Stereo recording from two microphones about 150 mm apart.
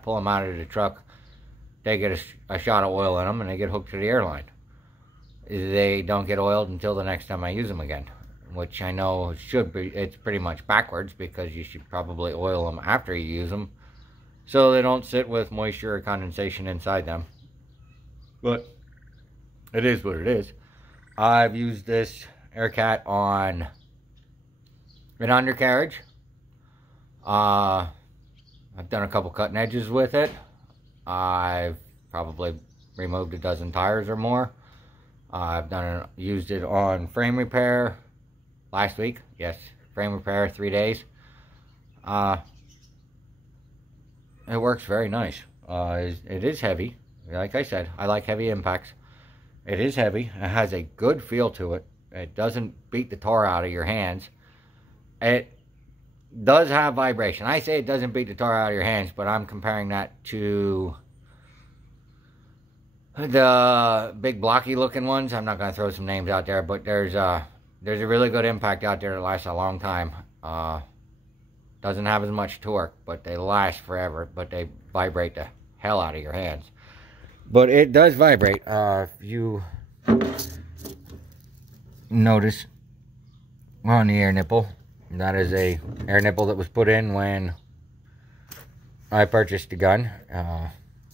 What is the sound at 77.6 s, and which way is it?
Speech, 70° right (ahead or behind).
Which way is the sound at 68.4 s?
15° right (ahead or behind).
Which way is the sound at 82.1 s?
10° right (ahead or behind).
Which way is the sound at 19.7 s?
10° right (ahead or behind).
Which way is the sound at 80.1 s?
35° right (ahead or behind).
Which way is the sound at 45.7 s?
10° right (ahead or behind).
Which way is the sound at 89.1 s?
10° right (ahead or behind).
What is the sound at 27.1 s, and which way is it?
Speech, 15° right (ahead or behind).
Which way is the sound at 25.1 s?
15° right (ahead or behind).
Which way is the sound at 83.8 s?
10° right (ahead or behind).